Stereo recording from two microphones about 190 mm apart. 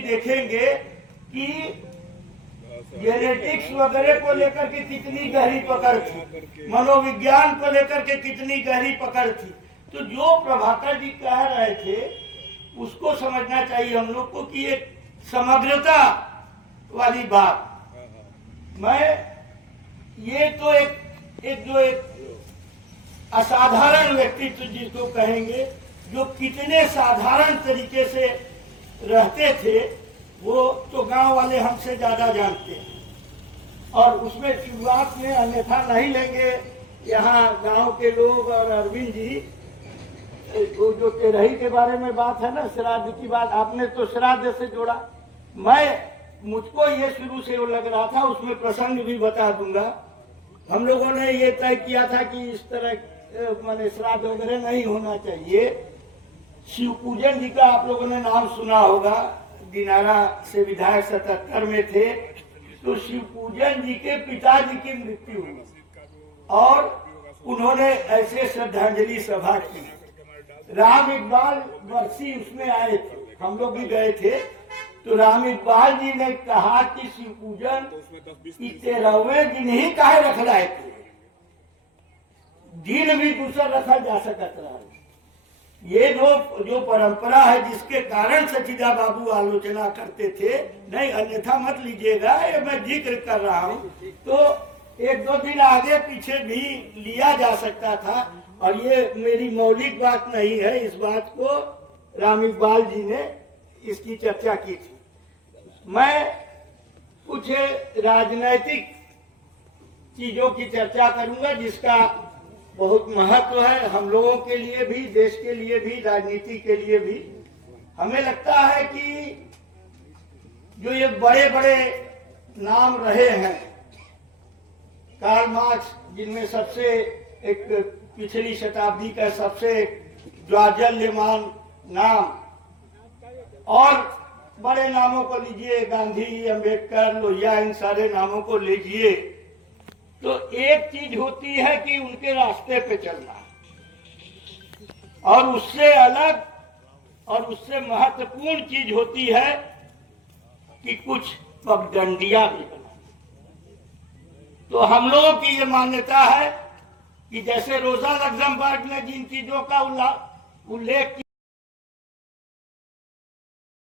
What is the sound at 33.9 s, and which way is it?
A man's voice, 40° right (ahead or behind).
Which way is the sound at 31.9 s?
40° right (ahead or behind).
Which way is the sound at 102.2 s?
30° right (ahead or behind).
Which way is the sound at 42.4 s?
Centre (ahead or behind).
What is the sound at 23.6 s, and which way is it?
A man's voice, 40° right (ahead or behind).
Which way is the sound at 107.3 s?
30° right (ahead or behind).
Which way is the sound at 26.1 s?
40° right (ahead or behind).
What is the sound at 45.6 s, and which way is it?
A man's voice, 10° right (ahead or behind).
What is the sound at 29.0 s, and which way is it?
A man's voice, 40° right (ahead or behind).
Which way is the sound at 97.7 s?
45° right (ahead or behind).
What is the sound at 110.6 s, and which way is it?
A man's voice, 35° right (ahead or behind).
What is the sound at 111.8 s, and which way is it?
A man's voice, 50° right (ahead or behind).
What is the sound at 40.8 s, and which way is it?
A man's voice, 20° right (ahead or behind).